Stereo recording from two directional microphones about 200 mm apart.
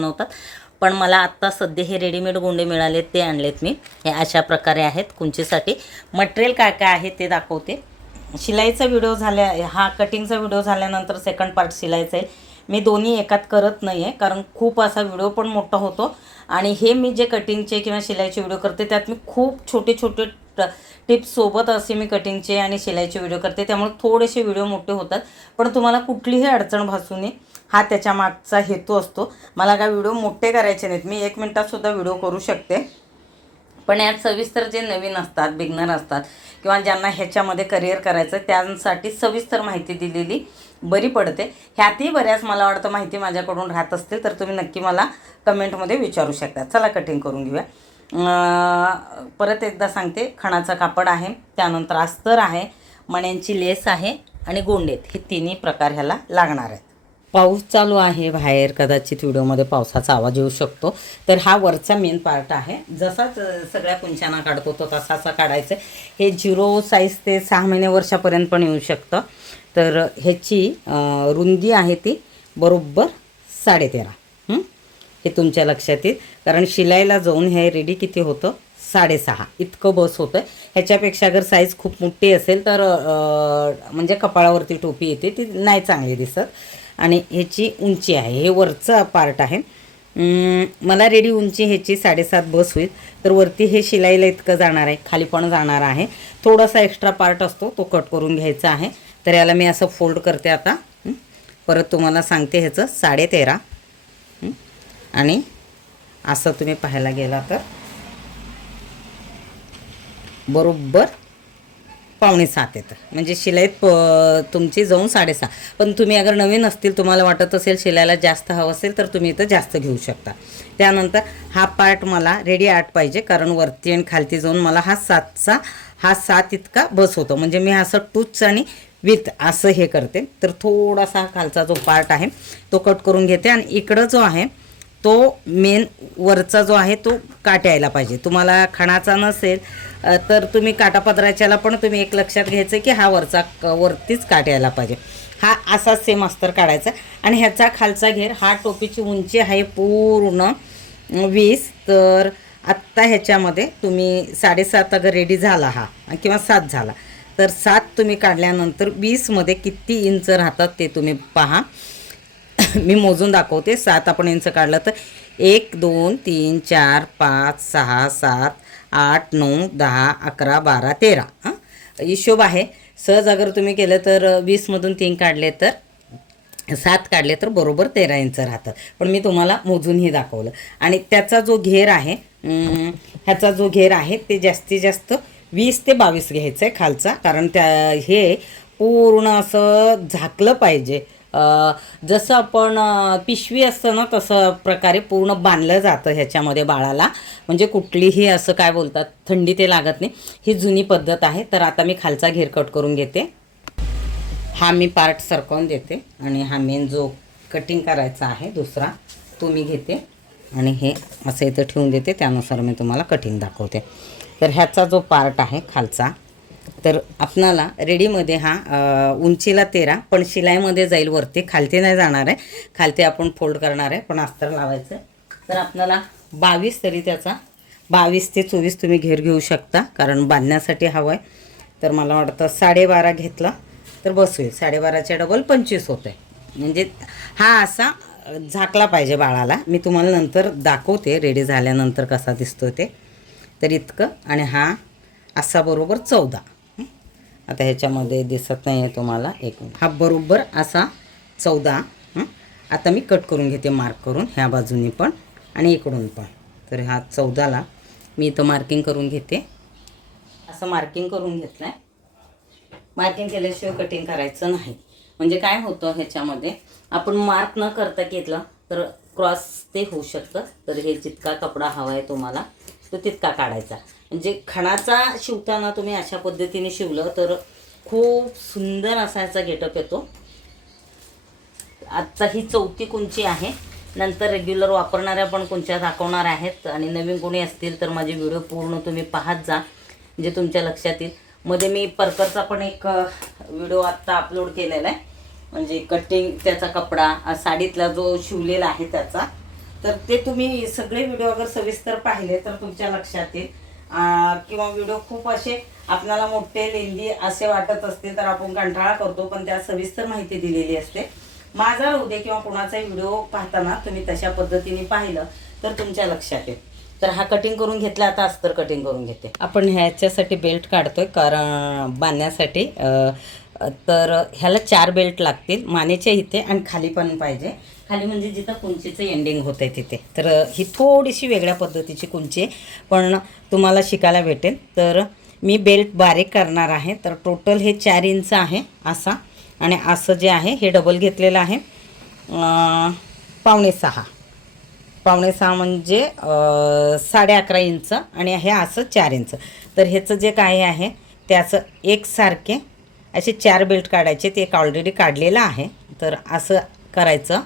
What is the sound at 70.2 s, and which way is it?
Speech, 25° left (ahead or behind).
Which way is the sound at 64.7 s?
35° left (ahead or behind).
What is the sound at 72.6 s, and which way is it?
Speech, 30° left (ahead or behind).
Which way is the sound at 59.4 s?
25° left (ahead or behind).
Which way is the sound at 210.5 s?
45° left (ahead or behind).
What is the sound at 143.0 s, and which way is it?
Speech, 45° left (ahead or behind).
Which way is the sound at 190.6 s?
30° left (ahead or behind).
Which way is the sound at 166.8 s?
50° left (ahead or behind).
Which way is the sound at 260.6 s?
15° right (ahead or behind).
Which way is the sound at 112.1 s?
45° left (ahead or behind).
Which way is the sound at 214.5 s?
30° left (ahead or behind).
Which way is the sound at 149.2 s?
40° left (ahead or behind).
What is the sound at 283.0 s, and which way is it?
Speech, centre (ahead or behind).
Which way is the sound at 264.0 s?
35° right (ahead or behind).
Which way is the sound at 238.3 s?
35° left (ahead or behind).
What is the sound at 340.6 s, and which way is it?
Speech, 30° left (ahead or behind).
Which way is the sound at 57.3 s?
30° left (ahead or behind).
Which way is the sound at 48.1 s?
Centre (ahead or behind).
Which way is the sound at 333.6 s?
40° left (ahead or behind).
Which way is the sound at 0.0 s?
5° right (ahead or behind).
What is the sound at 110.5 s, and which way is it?
Speech, 45° left (ahead or behind).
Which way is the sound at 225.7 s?
40° left (ahead or behind).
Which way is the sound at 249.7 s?
55° left (ahead or behind).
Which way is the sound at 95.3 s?
25° left (ahead or behind).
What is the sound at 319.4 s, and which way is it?
Speech, 35° left (ahead or behind).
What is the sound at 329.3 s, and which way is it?
Speech, 40° left (ahead or behind).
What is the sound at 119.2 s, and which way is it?
Speech, 50° left (ahead or behind).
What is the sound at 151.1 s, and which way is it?
Speech, 45° left (ahead or behind).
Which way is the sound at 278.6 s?
30° right (ahead or behind).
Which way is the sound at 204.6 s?
35° left (ahead or behind).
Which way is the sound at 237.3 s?
55° left (ahead or behind).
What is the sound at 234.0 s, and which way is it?
Speech, 55° left (ahead or behind).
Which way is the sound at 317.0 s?
25° right (ahead or behind).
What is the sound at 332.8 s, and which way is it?
Speech, 30° left (ahead or behind).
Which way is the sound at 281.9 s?
10° right (ahead or behind).